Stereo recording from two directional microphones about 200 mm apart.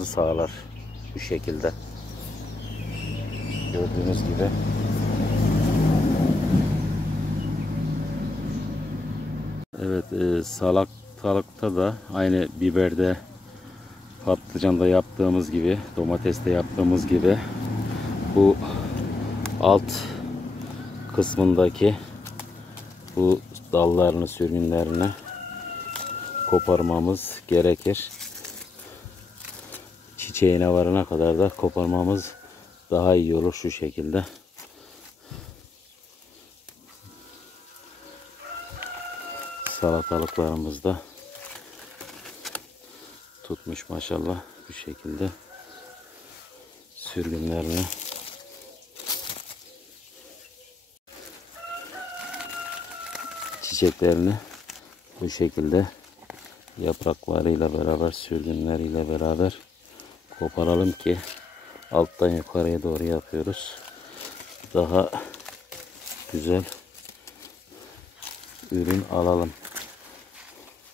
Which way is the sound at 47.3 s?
5° right (ahead or behind).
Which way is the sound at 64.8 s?
5° left (ahead or behind).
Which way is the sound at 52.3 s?
5° right (ahead or behind).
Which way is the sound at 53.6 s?
15° left (ahead or behind).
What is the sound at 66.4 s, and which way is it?
Speech, 10° left (ahead or behind).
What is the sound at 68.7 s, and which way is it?
Speech, 20° left (ahead or behind).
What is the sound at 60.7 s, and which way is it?
Speech, 5° left (ahead or behind).